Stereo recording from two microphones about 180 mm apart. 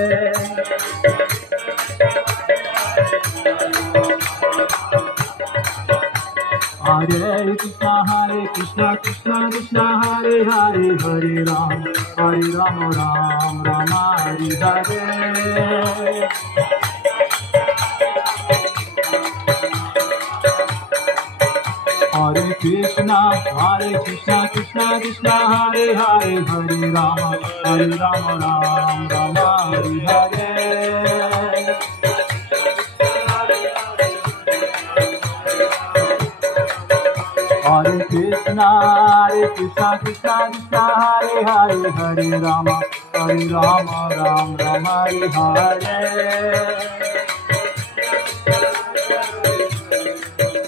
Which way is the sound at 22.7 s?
35° left (ahead or behind).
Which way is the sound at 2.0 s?
55° left (ahead or behind).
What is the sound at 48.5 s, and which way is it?
Music, 35° left (ahead or behind).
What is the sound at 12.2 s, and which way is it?
Music, 30° left (ahead or behind).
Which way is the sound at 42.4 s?
5° left (ahead or behind).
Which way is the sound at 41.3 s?
15° right (ahead or behind).